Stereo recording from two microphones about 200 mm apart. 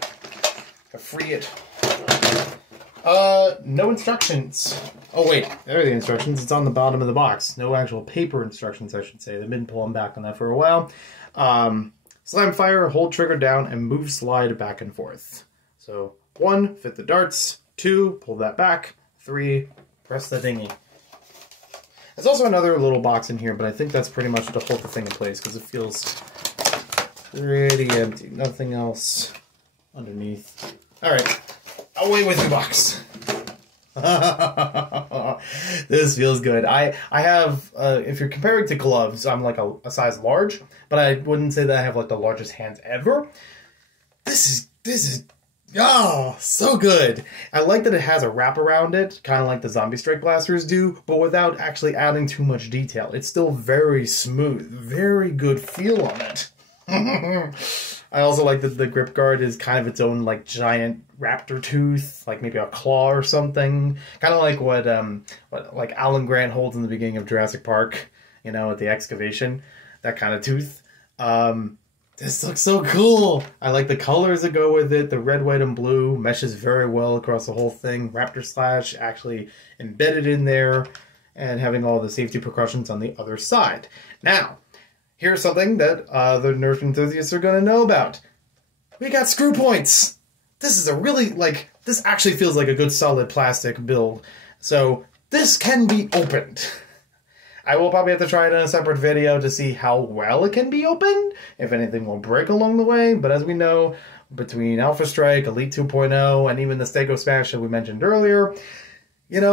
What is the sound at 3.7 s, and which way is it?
Speech, 50° left (ahead or behind).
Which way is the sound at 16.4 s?
45° left (ahead or behind).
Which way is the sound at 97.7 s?
50° left (ahead or behind).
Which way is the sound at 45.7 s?
50° left (ahead or behind).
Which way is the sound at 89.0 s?
45° left (ahead or behind).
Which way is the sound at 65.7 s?
55° left (ahead or behind).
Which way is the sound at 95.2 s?
50° left (ahead or behind).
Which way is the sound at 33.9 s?
45° left (ahead or behind).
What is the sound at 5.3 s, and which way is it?
Speech, 40° left (ahead or behind).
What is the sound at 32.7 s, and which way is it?
Speech, 55° left (ahead or behind).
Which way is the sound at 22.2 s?
50° left (ahead or behind).